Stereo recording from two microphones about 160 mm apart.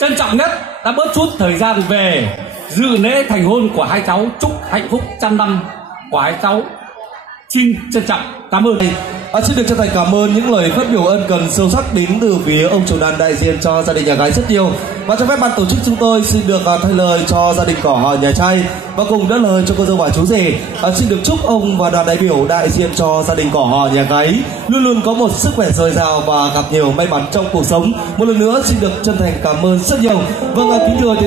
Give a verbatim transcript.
Trân trọng nhất đã bớt chút thời gian về dự lễ thành hôn của hai cháu, chúc hạnh phúc trăm năm của hai cháu. Xin trân trọng cảm ơn. À, xin được chân thành cảm ơn những lời phát biểu ân cần sâu sắc đến từ phía ông chủ đàn đại diện cho gia đình nhà gái rất nhiều. Và cho phép ban tổ chức chúng tôi xin được uh, thay lời cho gia đình cỏ nhà trai và cùng đỡ lời cho cô dâu và chú rể. Uh, xin được chúc ông và đoàn đại biểu đại diện cho gia đình cỏ nhà gái luôn luôn có một sức khỏe dồi dào và gặp nhiều may mắn trong cuộc sống. Một lần nữa xin được chân thành cảm ơn rất nhiều. Vâng, uh, kính thưa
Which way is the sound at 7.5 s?
40° right (ahead or behind).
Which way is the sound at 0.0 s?
40° right (ahead or behind).